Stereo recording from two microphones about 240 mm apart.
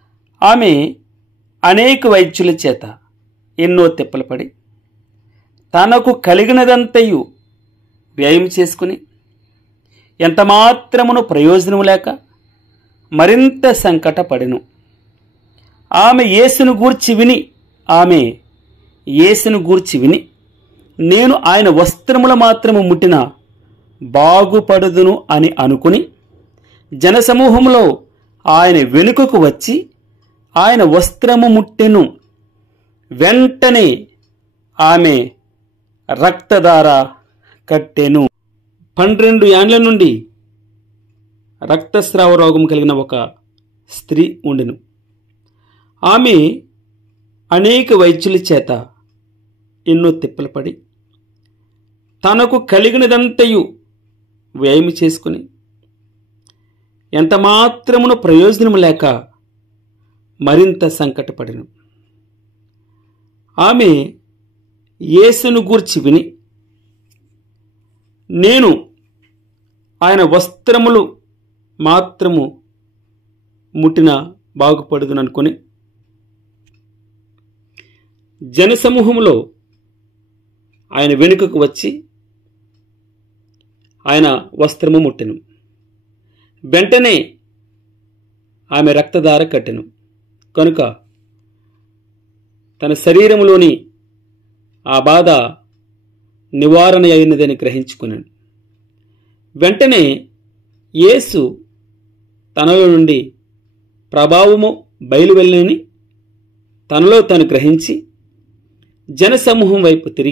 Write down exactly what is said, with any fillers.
ఆమె అనేక వైద్యుల చేత ఎన్నో తిప్పలు పడి తనకు కలిగినదంతయు వ్యయం చేసుకుని ఎంత మాత్రమును ప్రయోజనం లేక మరింత సంకటపడెను. ఆమె యేసును గూర్చి విని ఆమె యేసును గూర్చి విని నేను ఆయన వస్త్రముల మాత్రము ముట్టిన బాగుపడుదును అని అనుకుని జనసమూహంలో ఆయన వెనుకకు వచ్చి ఆయన వస్త్రము ముట్టెను. వెంటనే ఆమె రక్తధార కట్టెను. పన్నెండు ఏండ్ల నుండి రక్తస్రావ రోగం కలిగిన ఒక స్త్రీ ఉండెను. ఆమె అనేక వైద్యుల చేత ఎన్నో తిప్పలు పడి తనకు కలిగినదంతయు వ్యయం చేసుకుని ఎంత మాత్రమును ప్రయోజనం లేక మరింత సంకటపడెను. ఆమె యేసును గూర్చి విని నేను ఆయన వస్త్రములు మాత్రము ముట్టిన బాగుపడుదును అనుకుని జనసమూహంలో ఆయన వెనుకకు వచ్చి ఆయన వస్త్రము ముట్టెను. వెంటనే ఆమె రక్తధార కట్టెను. కనుక తన శరీరంలోని ఆ బాధ నివారణ అయినదని గ్రహించుకున్నాను. వెంటనే యేసు తనలో నుండి ప్రభావము బయలువెళ్ళని తనలో తను గ్రహించి జనసమూహం వైపు తిరిగి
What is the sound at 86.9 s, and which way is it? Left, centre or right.
Speech, right.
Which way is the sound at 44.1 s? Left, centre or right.
Right.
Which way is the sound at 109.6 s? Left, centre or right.
Centre.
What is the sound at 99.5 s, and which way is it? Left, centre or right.
A man's voice, right.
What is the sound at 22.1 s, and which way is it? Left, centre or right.
A man's voice, centre.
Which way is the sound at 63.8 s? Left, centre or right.
Right.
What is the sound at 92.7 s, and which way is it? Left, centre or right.
A man's voice, right.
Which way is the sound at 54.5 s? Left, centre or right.
Right.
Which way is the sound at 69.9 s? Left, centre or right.
Right.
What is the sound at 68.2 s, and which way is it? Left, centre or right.
Speech, right.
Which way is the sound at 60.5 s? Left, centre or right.
Right.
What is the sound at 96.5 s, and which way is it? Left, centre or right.
A man's voice, centre.